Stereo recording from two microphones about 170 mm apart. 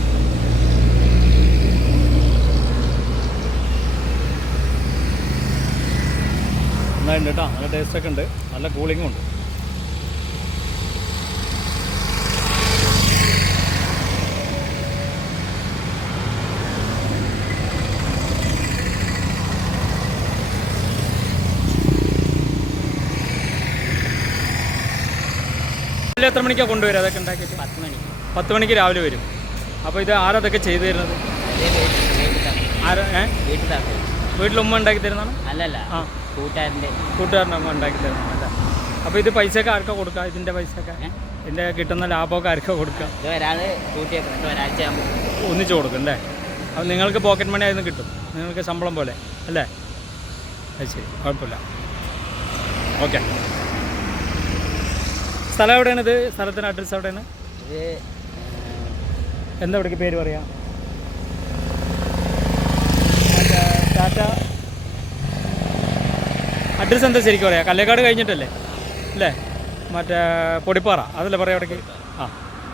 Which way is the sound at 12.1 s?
15° left (ahead or behind).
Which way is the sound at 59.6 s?
10° left (ahead or behind).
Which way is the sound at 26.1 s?
5° right (ahead or behind).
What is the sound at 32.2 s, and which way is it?
Vehicle, 65° left (ahead or behind).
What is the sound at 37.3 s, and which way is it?
Speech, 5° left (ahead or behind).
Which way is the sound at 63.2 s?
50° left (ahead or behind).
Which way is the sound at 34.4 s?
5° left (ahead or behind).